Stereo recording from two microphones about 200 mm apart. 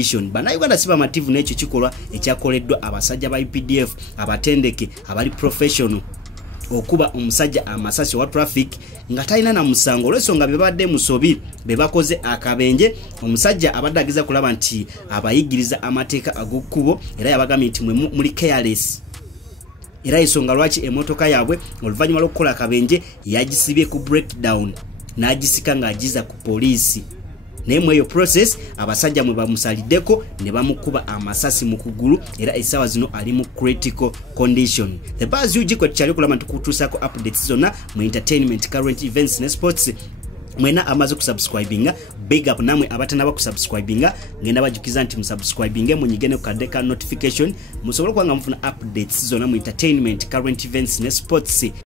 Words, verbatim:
Bannayuganda si bamativu n'ekyo kikolwa ekyakoleddwa abasajja ba U P D F abatendeke abali professional okuba omusajja amasasi wa traffic nga talina na musango olw'ensonga bebadde musobi bebakoze akabenje omusajja abadde agiza kulaba nti abayigiriza amateeka ag'okkubo era yabagambye nti mwe muli careless era ensonga lwaki emotoka yaabwe oluvannyuma lw'okukola akabenje yagisibye ku breakdown n'agisika ng'agiza ku poliisi naye mu eyo process abasajja mwe bamusaliddeko ne bamukuba amasasi mu kugulu era essaawa zino ali mu critical condition. The Buzz U G kwe tukyali kulaba nti kutuusaako updates zonna mu entertainment, current events ne sports. Mwena amaze kusubscribinga big up namwe abatanaba kusubscribinga ngenda bajukiza nti musubscribinge munyigene ku kadeka notification musobole kwanga mufuna updates zonna mu entertainment, current events ne sports.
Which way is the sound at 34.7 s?
50° left (ahead or behind).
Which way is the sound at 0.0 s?
50° left (ahead or behind).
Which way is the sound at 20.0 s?
55° left (ahead or behind).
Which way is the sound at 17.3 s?
50° left (ahead or behind).